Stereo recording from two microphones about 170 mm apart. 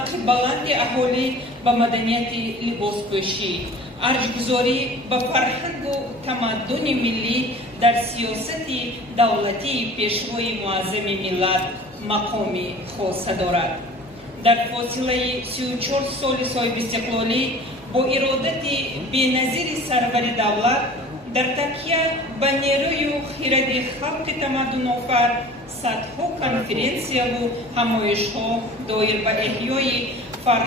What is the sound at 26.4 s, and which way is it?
A woman's voice, 35° right (ahead or behind).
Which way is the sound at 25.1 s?
35° right (ahead or behind).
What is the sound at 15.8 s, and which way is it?
A woman's voice, 35° right (ahead or behind).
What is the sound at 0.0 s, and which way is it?
A woman's voice, 35° right (ahead or behind).